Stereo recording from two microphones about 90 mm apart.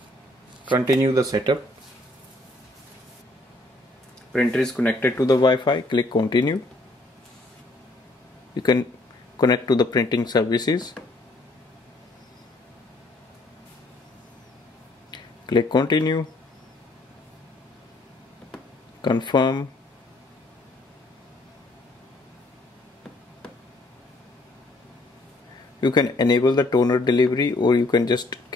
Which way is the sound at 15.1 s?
55° left (ahead or behind).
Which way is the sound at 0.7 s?
35° right (ahead or behind).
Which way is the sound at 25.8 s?
50° left (ahead or behind).